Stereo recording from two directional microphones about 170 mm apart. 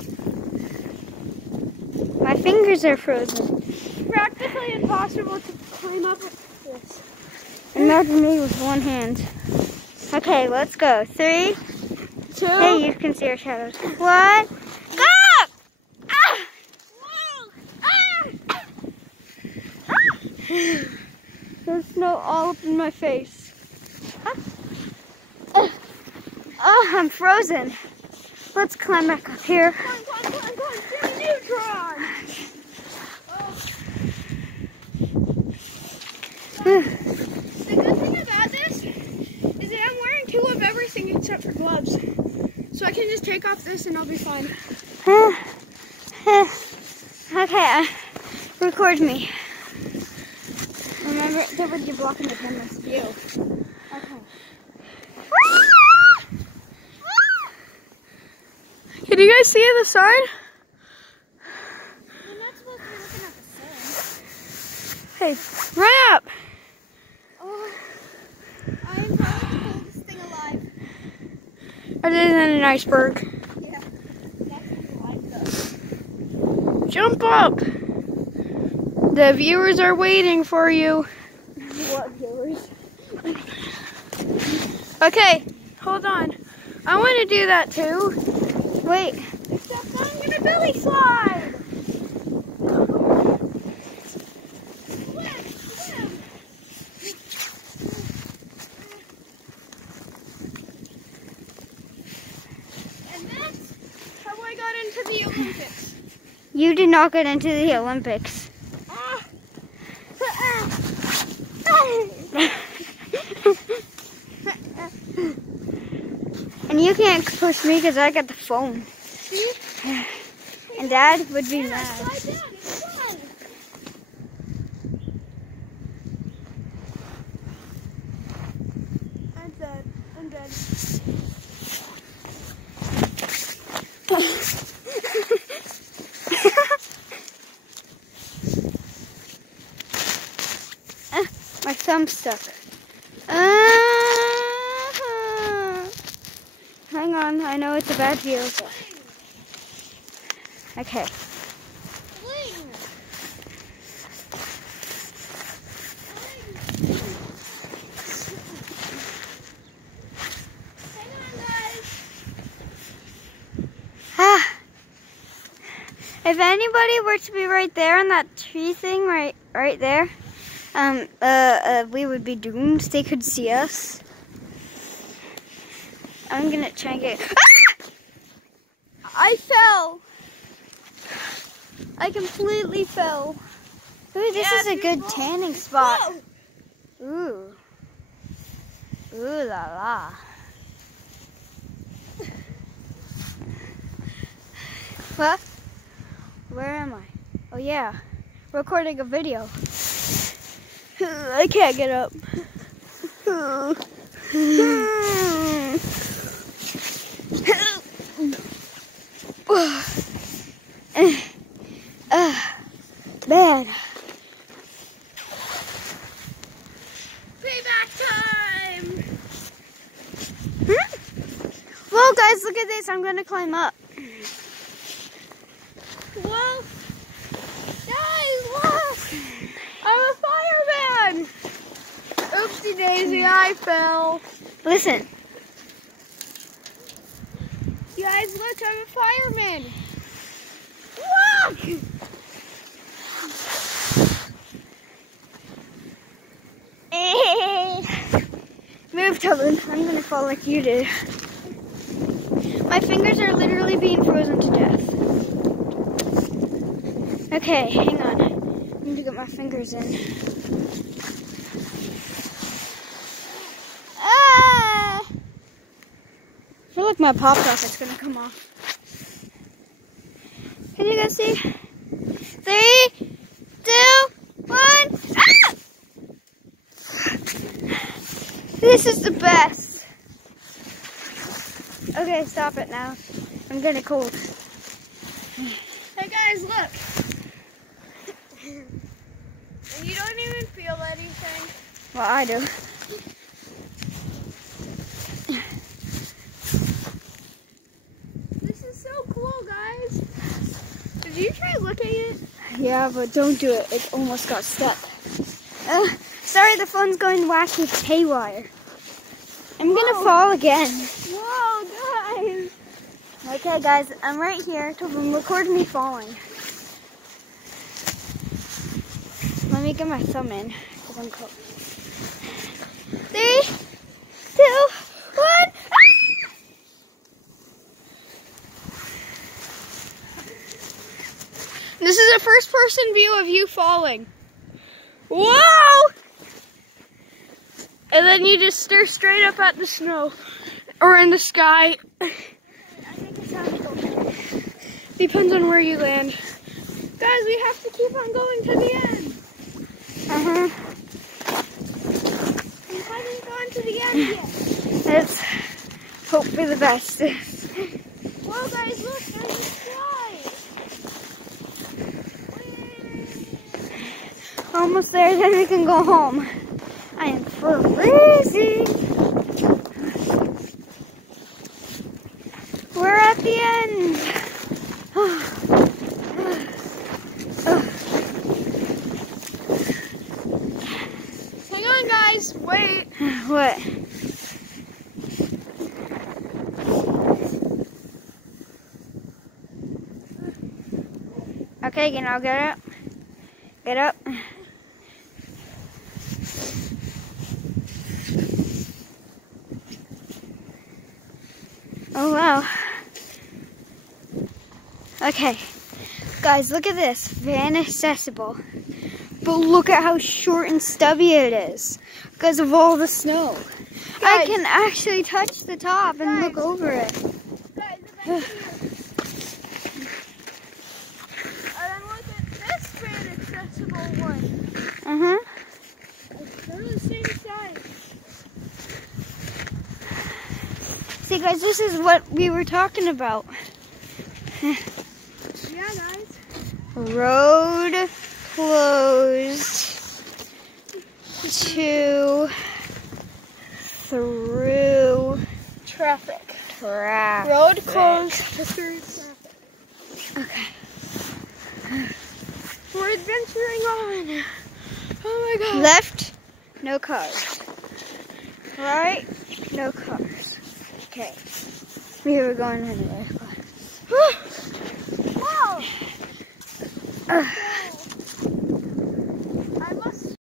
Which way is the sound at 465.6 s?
35° right (ahead or behind).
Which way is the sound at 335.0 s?
40° right (ahead or behind).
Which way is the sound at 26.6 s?
20° right (ahead or behind).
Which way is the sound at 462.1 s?
15° right (ahead or behind).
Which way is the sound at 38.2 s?
40° right (ahead or behind).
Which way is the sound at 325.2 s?
10° right (ahead or behind).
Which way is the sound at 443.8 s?
10° right (ahead or behind).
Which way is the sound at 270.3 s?
10° left (ahead or behind).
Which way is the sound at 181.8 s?
Centre (ahead or behind).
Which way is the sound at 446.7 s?
5° right (ahead or behind).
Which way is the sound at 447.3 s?
40° right (ahead or behind).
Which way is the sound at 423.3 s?
60° left (ahead or behind).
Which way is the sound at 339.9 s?
30° right (ahead or behind).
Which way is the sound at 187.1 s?
5° right (ahead or behind).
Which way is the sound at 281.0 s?
15° left (ahead or behind).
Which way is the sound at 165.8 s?
5° left (ahead or behind).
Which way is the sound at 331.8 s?
25° right (ahead or behind).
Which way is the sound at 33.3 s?
55° left (ahead or behind).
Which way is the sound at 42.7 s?
60° right (ahead or behind).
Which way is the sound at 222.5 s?
15° right (ahead or behind).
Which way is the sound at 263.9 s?
20° right (ahead or behind).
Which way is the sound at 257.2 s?
10° left (ahead or behind).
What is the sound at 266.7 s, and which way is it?
Speech, 35° right (ahead or behind).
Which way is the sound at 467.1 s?
10° right (ahead or behind).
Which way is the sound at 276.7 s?
20° left (ahead or behind).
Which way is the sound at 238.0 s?
45° left (ahead or behind).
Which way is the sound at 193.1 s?
20° left (ahead or behind).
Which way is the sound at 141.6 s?
15° right (ahead or behind).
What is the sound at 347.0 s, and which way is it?
Speech, 50° right (ahead or behind).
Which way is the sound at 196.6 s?
5° right (ahead or behind).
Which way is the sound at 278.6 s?
5° left (ahead or behind).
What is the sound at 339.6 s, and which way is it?
Speech, 50° right (ahead or behind).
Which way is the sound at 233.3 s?
5° right (ahead or behind).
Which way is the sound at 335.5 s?
20° right (ahead or behind).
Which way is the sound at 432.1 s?
5° left (ahead or behind).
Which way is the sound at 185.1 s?
15° right (ahead or behind).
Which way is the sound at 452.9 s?
15° left (ahead or behind).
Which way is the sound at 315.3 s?
10° right (ahead or behind).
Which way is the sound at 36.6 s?
10° left (ahead or behind).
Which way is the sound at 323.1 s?
5° left (ahead or behind).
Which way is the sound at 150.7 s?
Centre (ahead or behind).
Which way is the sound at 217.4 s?
70° right (ahead or behind).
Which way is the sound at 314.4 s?
15° left (ahead or behind).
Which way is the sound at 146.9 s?
15° right (ahead or behind).